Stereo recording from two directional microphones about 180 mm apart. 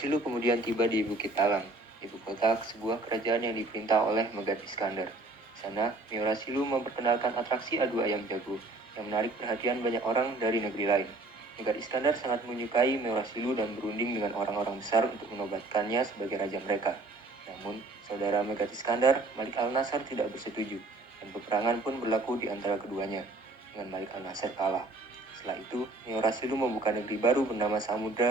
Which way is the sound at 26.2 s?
20° right (ahead or behind).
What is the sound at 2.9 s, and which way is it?
Speech, 20° right (ahead or behind).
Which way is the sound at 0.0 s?
25° right (ahead or behind).